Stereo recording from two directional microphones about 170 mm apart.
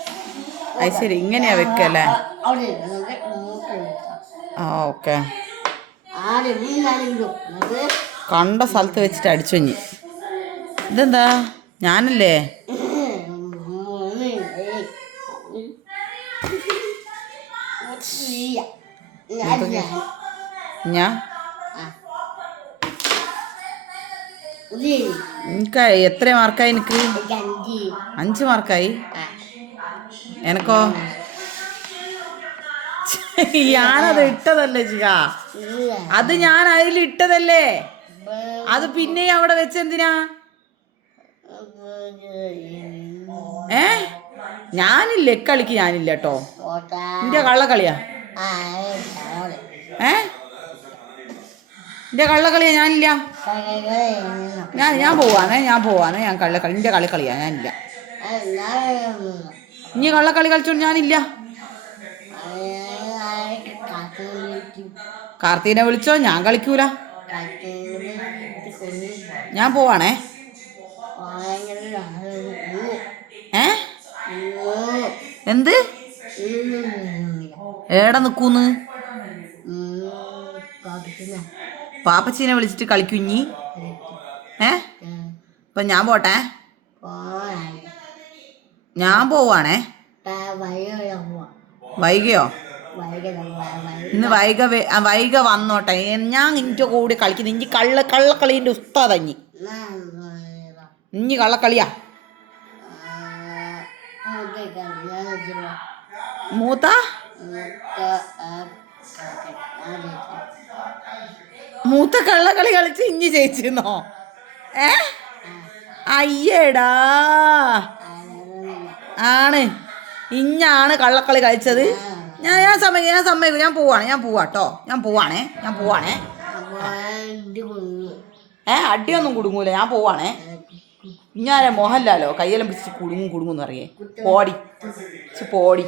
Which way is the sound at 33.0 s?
30° right (ahead or behind).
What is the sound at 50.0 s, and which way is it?
A child's voice, 20° right (ahead or behind).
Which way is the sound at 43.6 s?
25° right (ahead or behind).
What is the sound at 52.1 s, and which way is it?
A child's voice, 20° right (ahead or behind).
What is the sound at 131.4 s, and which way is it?
Speech, 5° right (ahead or behind).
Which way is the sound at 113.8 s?
35° right (ahead or behind).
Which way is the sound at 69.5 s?
25° right (ahead or behind).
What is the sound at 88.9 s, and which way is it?
Speech, 20° right (ahead or behind).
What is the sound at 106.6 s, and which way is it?
Speech, 30° right (ahead or behind).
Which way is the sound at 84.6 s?
20° right (ahead or behind).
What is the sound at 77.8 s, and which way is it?
Speech, 20° right (ahead or behind).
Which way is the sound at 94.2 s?
20° right (ahead or behind).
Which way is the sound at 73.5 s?
25° right (ahead or behind).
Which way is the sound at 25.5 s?
25° right (ahead or behind).